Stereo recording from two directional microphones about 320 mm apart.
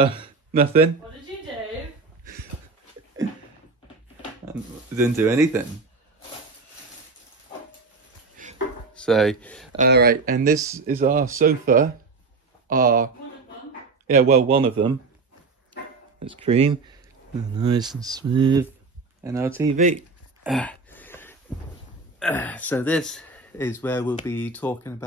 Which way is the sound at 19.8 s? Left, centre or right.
Right.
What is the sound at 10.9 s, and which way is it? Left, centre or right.
Speech, right.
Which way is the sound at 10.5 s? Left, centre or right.
Centre.